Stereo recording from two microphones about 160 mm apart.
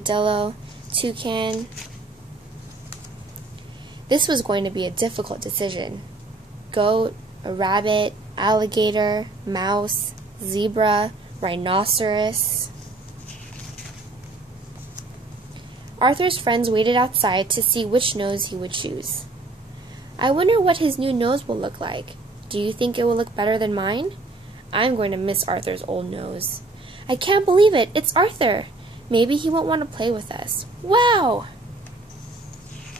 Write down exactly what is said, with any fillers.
Armadillo, toucan. This was going to be a difficult decision. Goat, a rabbit, alligator, mouse, zebra, rhinoceros. Arthur's friends waited outside to see which nose he would choose. I wonder what his new nose will look like. Do you think it will look better than mine? I'm going to miss Arthur's old nose. I can't believe it! It's Arthur! Maybe he won't want to play with us. Wow!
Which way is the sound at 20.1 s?
30° right (ahead or behind).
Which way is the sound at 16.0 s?
30° right (ahead or behind).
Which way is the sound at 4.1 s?
30° right (ahead or behind).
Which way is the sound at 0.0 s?
30° right (ahead or behind).